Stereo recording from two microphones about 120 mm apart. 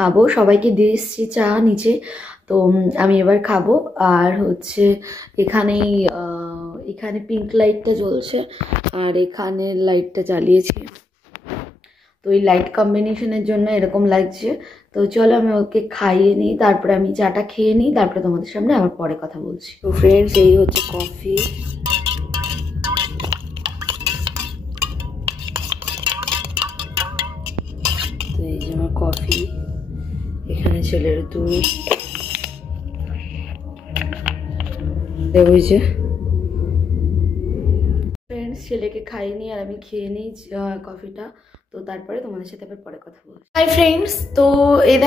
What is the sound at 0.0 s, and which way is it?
A woman's voice, 10° right (ahead or behind).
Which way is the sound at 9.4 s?
30° right (ahead or behind).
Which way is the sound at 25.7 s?
40° right (ahead or behind).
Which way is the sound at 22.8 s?
35° right (ahead or behind).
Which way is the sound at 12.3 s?
5° left (ahead or behind).